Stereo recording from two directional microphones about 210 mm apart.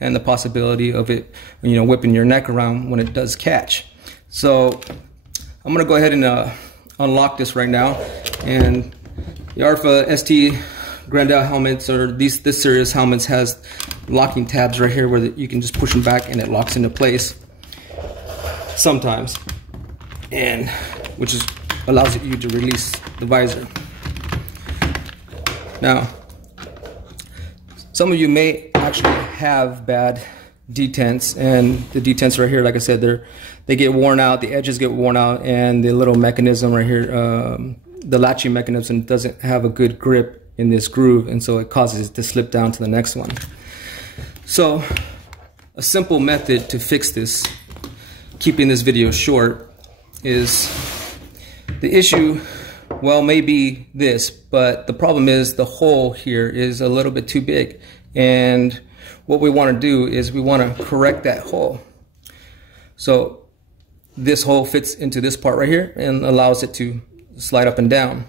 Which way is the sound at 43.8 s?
45° right (ahead or behind).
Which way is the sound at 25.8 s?
50° right (ahead or behind).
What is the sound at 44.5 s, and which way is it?
Speech, 50° right (ahead or behind).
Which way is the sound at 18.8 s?
40° right (ahead or behind).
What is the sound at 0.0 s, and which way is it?
Speech, 45° right (ahead or behind).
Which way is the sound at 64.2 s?
50° right (ahead or behind).